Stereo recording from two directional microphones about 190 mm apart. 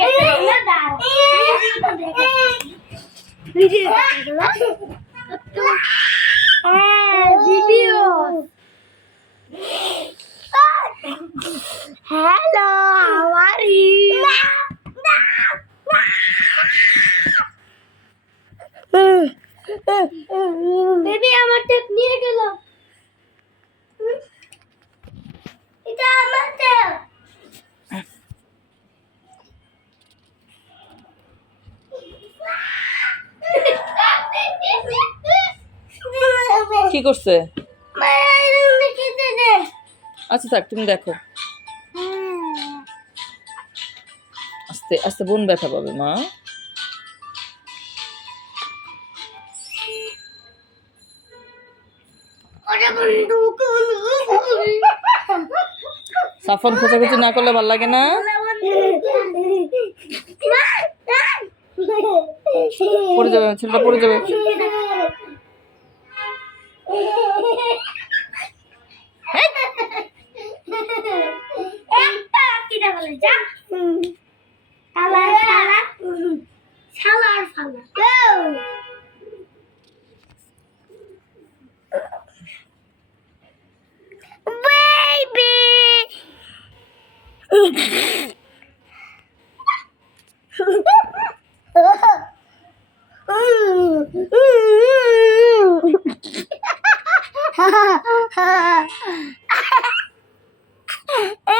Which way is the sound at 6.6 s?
35° right (ahead or behind).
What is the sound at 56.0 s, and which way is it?
A woman's voice, 30° right (ahead or behind).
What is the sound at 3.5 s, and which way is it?
Speech, centre (ahead or behind).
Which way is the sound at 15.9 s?
15° left (ahead or behind).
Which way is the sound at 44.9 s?
40° right (ahead or behind).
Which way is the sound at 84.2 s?
5° right (ahead or behind).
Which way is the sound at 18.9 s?
15° right (ahead or behind).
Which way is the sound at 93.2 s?
20° left (ahead or behind).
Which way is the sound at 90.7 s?
30° left (ahead or behind).